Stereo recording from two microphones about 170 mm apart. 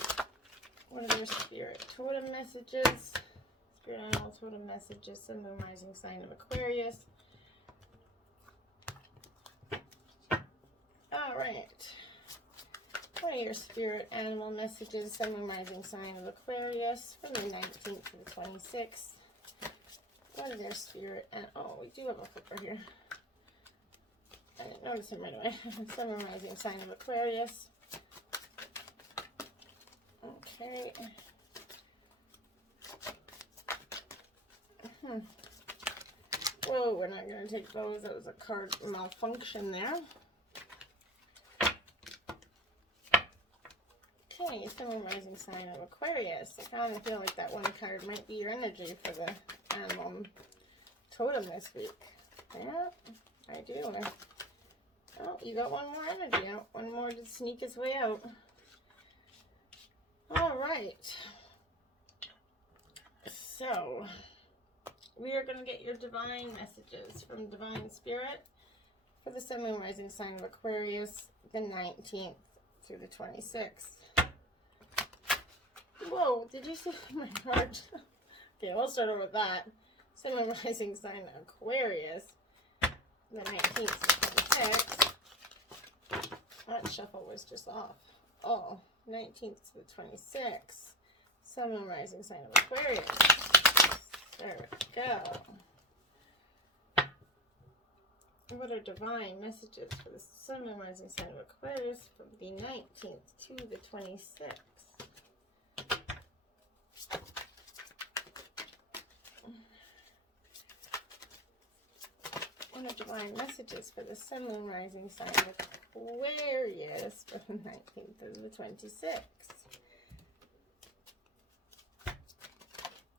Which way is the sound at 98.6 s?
30° left (ahead or behind).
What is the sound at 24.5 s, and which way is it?
Speech, 30° left (ahead or behind).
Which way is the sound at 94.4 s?
30° left (ahead or behind).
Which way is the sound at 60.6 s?
30° left (ahead or behind).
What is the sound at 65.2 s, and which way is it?
Speech, 35° left (ahead or behind).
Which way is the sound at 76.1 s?
25° left (ahead or behind).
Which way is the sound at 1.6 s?
25° left (ahead or behind).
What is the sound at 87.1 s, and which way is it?
A woman's voice, 25° left (ahead or behind).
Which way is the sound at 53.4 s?
25° left (ahead or behind).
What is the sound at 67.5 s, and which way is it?
Speech, 35° left (ahead or behind).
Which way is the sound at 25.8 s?
15° left (ahead or behind).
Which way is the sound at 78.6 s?
30° left (ahead or behind).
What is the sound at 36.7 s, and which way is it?
Speech, 30° left (ahead or behind).